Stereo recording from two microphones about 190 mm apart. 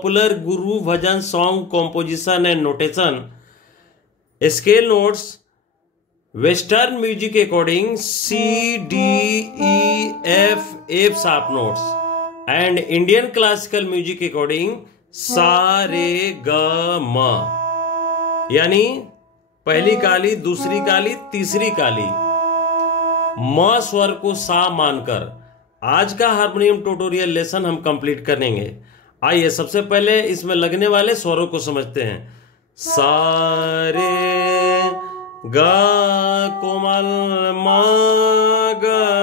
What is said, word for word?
popular Guru Bhajan song composition and notation. Scale notes. Western music according C, D, E, F, F sharp notes, and Indian classical music according सा रे ग म, यानी पहली काली, दूसरी काली, तीसरी काली, म स्वर को सा मानकर आज का हारमोनियम ट्यूटोरियल लेसन हम कंप्लीट करेंगे। आइए सबसे पहले इसमें लगने वाले स्वरों को समझते हैं। सा रे ग कोमल म ग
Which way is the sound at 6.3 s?
40° left (ahead or behind).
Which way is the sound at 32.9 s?
55° left (ahead or behind).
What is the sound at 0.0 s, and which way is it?
Speech, 35° left (ahead or behind).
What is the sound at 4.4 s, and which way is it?
Speech, 50° left (ahead or behind).